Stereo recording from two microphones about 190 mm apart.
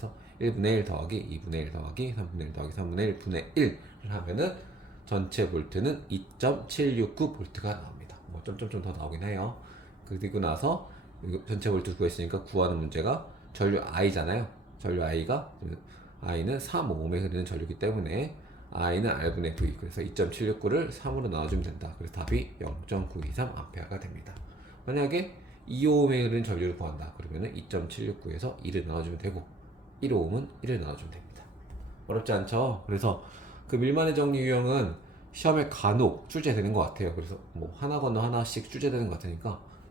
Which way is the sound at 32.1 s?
45° right (ahead or behind).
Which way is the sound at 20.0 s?
60° right (ahead or behind).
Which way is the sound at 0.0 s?
55° right (ahead or behind).